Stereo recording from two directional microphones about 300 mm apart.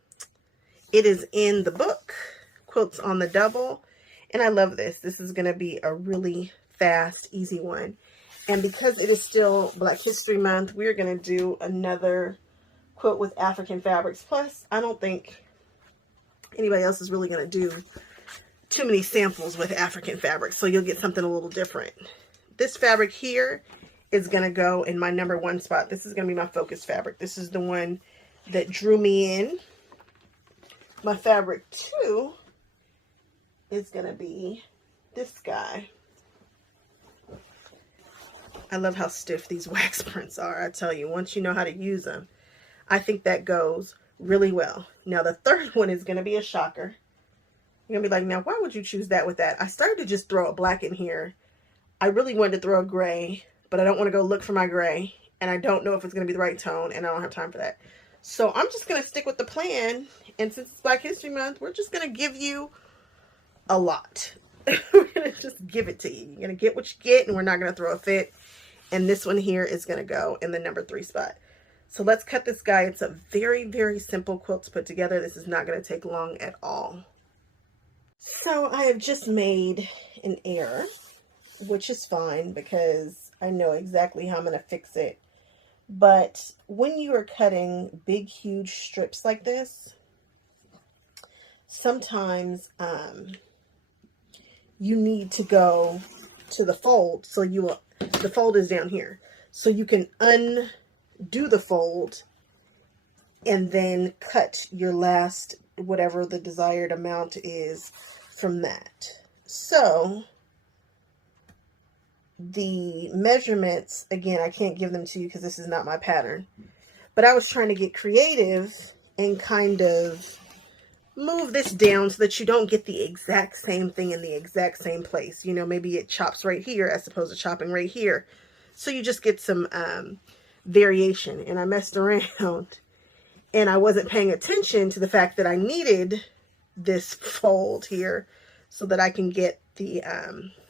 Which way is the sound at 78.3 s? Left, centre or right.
Centre.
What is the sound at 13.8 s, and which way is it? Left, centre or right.
Speech, centre.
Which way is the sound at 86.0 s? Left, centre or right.
Centre.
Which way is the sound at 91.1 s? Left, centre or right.
Centre.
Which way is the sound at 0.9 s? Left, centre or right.
Centre.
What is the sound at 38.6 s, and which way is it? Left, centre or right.
Speech, centre.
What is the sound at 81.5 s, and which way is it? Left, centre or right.
Speech, centre.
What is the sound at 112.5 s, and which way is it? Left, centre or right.
Speech, centre.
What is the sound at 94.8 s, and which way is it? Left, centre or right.
Speech, centre.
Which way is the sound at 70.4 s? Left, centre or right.
Centre.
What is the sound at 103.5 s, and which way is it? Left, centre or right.
Speech, centre.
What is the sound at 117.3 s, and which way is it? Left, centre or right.
Speech, centre.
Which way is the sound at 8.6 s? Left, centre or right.
Centre.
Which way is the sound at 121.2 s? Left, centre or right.
Centre.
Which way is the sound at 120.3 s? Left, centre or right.
Centre.